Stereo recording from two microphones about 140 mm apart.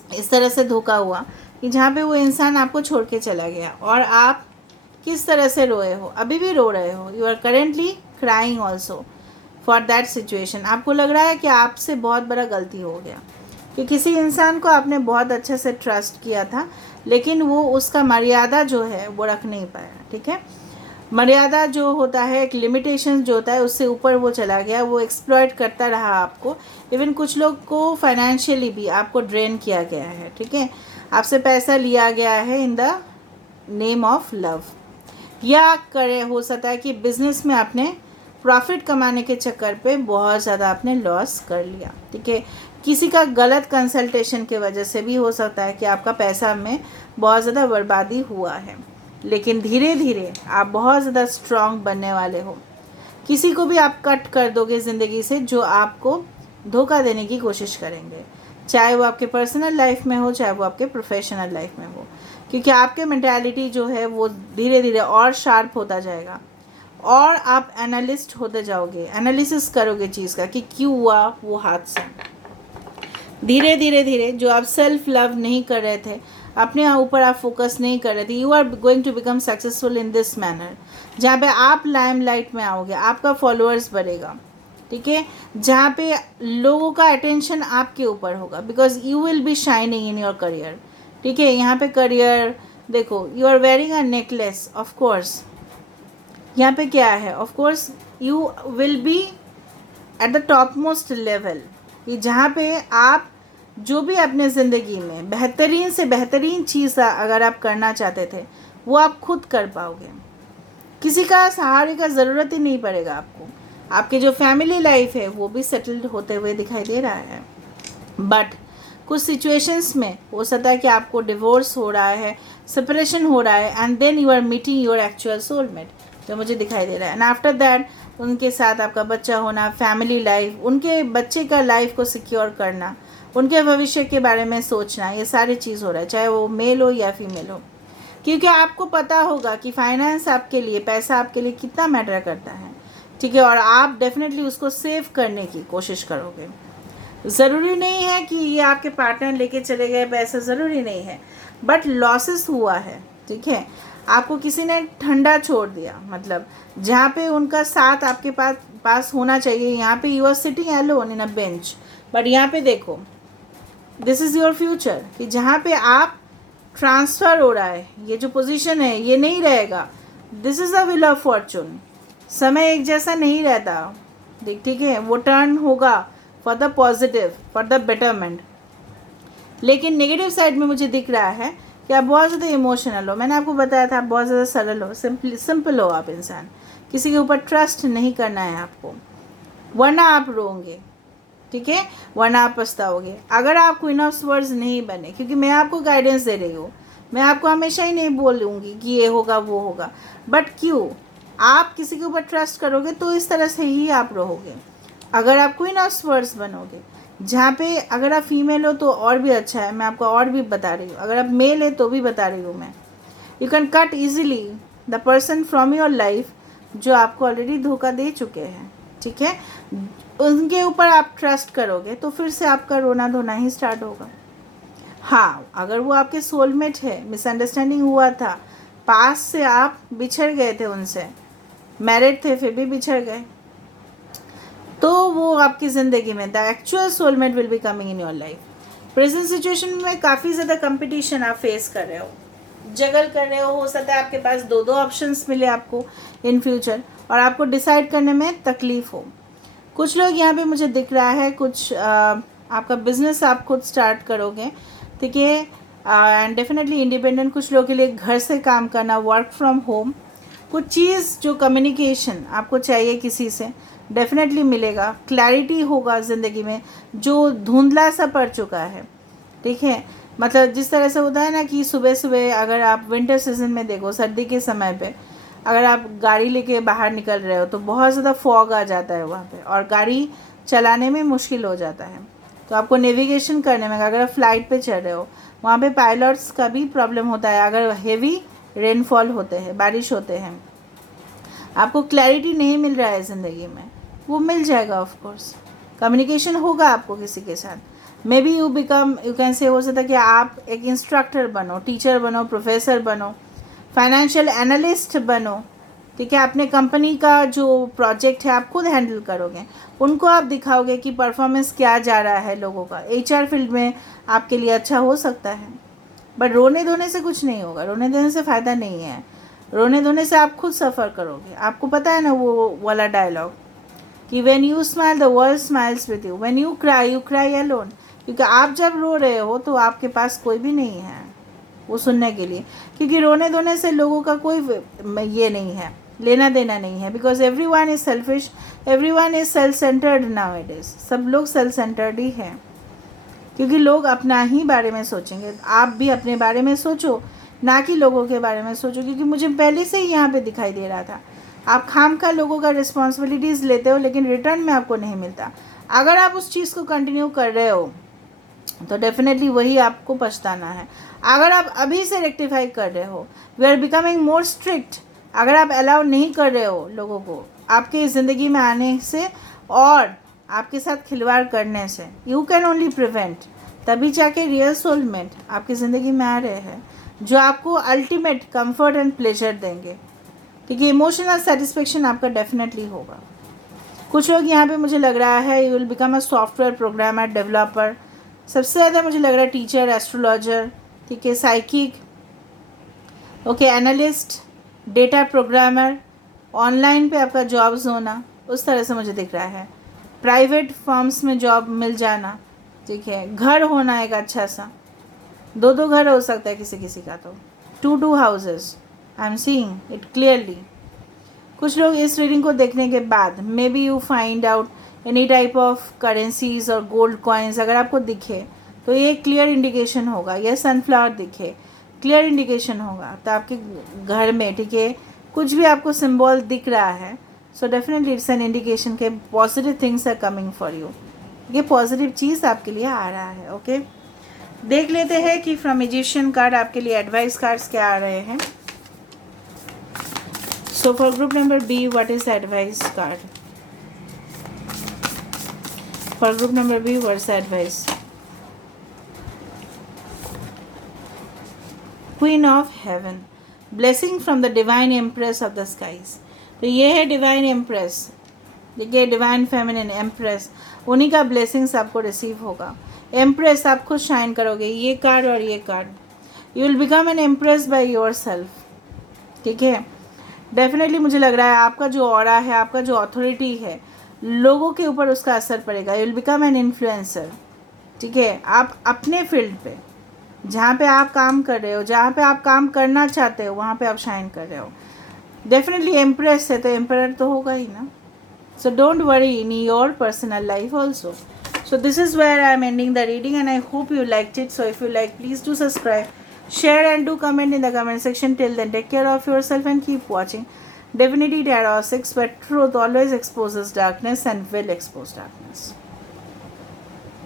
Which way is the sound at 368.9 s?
30° right (ahead or behind).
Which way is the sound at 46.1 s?
30° right (ahead or behind).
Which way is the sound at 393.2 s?
30° right (ahead or behind).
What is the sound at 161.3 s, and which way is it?
A woman's voice, 35° right (ahead or behind).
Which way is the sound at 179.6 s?
35° right (ahead or behind).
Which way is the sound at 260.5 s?
20° right (ahead or behind).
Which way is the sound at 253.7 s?
30° right (ahead or behind).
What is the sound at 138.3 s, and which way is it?
Speech, 40° right (ahead or behind).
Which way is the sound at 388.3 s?
35° right (ahead or behind).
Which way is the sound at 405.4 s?
25° right (ahead or behind).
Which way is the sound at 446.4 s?
50° right (ahead or behind).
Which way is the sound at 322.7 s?
15° right (ahead or behind).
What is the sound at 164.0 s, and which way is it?
A woman's voice, 35° right (ahead or behind).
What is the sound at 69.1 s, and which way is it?
A woman's voice, 30° right (ahead or behind).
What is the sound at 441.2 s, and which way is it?
A woman's voice, 45° right (ahead or behind).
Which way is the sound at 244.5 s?
5° right (ahead or behind).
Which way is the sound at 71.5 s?
50° right (ahead or behind).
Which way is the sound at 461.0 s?
30° right (ahead or behind).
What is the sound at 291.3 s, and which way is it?
A woman's voice, 30° right (ahead or behind).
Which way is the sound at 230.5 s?
25° right (ahead or behind).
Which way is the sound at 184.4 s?
25° right (ahead or behind).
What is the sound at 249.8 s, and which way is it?
A woman's voice, 35° right (ahead or behind).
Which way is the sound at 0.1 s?
35° right (ahead or behind).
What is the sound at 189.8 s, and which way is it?
A woman's voice, 30° right (ahead or behind).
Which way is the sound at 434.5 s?
5° right (ahead or behind).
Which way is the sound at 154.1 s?
25° right (ahead or behind).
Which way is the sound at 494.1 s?
15° right (ahead or behind).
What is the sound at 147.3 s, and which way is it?
Speech, 35° right (ahead or behind).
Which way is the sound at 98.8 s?
20° right (ahead or behind).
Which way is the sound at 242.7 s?
30° right (ahead or behind).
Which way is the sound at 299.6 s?
30° right (ahead or behind).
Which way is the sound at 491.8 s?
10° right (ahead or behind).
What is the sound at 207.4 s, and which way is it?
A woman's voice, 25° right (ahead or behind).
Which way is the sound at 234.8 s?
30° right (ahead or behind).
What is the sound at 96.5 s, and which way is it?
Speech, 30° right (ahead or behind).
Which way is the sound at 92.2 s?
30° right (ahead or behind).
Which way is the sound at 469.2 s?
30° right (ahead or behind).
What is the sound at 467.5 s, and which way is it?
A child's voice, 25° right (ahead or behind).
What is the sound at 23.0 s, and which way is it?
A woman's voice, 30° right (ahead or behind).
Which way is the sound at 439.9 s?
40° right (ahead or behind).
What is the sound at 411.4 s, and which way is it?
A woman's voice, 30° right (ahead or behind).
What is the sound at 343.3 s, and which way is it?
A woman's voice, 20° right (ahead or behind).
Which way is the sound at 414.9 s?
25° right (ahead or behind).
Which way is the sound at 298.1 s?
25° right (ahead or behind).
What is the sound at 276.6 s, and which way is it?
A woman's voice, 25° right (ahead or behind).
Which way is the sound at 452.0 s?
45° right (ahead or behind).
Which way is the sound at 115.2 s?
35° right (ahead or behind).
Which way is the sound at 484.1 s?
25° right (ahead or behind).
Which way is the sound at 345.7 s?
25° right (ahead or behind).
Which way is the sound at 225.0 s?
30° right (ahead or behind).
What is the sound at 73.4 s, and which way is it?
A woman's voice, 55° right (ahead or behind).